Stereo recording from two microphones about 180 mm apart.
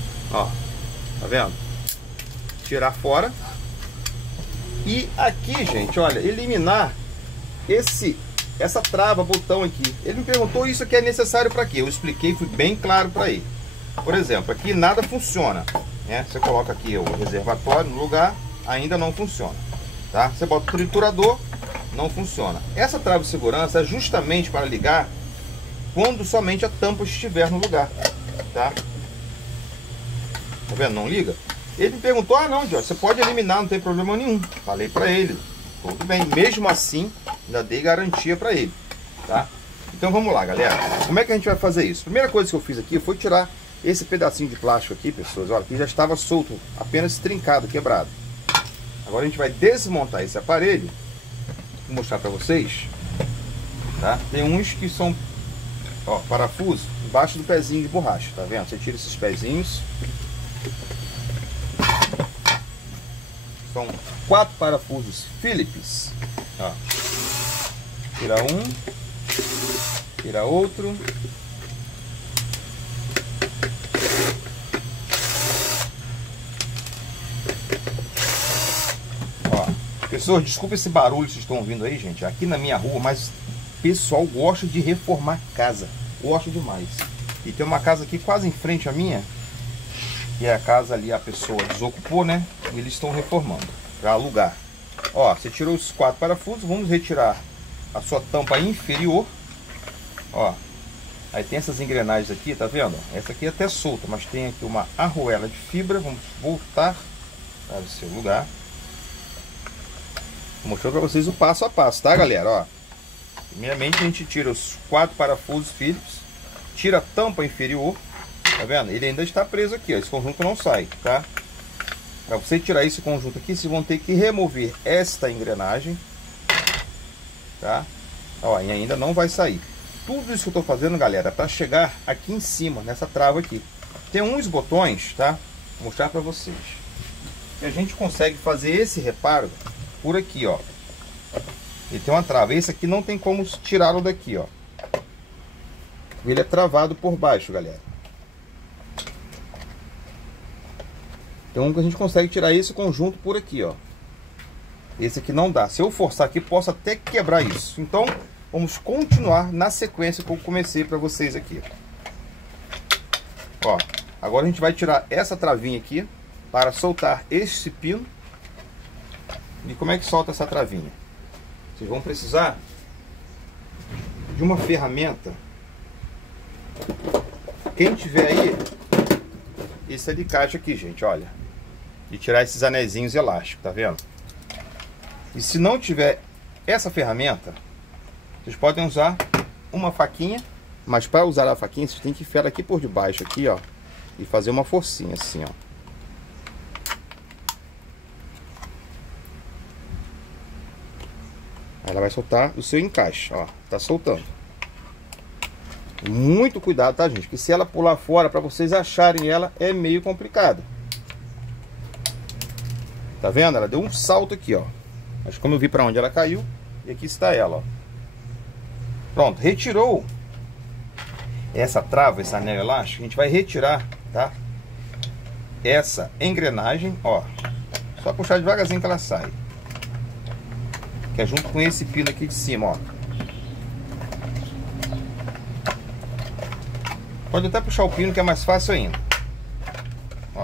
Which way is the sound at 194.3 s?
25° left (ahead or behind).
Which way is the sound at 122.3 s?
15° left (ahead or behind).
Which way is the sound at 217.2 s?
10° left (ahead or behind).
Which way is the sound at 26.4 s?
5° left (ahead or behind).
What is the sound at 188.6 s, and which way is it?
Speech, centre (ahead or behind).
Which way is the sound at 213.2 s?
25° left (ahead or behind).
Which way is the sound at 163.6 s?
5° right (ahead or behind).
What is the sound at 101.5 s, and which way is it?
Speech, 5° left (ahead or behind).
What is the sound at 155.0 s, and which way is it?
Speech, 20° left (ahead or behind).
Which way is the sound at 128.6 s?
20° left (ahead or behind).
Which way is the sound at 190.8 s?
25° left (ahead or behind).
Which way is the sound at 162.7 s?
5° right (ahead or behind).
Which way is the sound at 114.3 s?
10° left (ahead or behind).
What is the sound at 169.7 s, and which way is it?
Speech, 10° left (ahead or behind).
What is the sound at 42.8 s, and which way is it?
Speech, 20° left (ahead or behind).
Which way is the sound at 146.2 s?
20° left (ahead or behind).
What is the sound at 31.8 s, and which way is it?
Speech, centre (ahead or behind).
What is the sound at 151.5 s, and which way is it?
Speech, 25° left (ahead or behind).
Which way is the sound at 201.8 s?
40° left (ahead or behind).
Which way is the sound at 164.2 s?
10° left (ahead or behind).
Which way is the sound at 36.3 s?
10° left (ahead or behind).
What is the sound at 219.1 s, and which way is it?
Speech, 5° left (ahead or behind).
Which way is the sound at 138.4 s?
10° left (ahead or behind).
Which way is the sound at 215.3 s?
65° left (ahead or behind).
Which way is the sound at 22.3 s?
5° left (ahead or behind).